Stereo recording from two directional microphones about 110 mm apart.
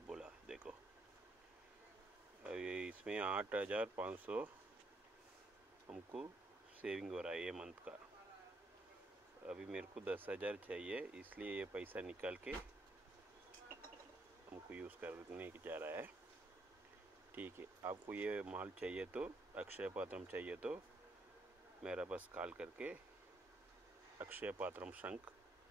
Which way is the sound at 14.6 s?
15° right (ahead or behind).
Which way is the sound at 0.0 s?
5° right (ahead or behind).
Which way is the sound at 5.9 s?
10° right (ahead or behind).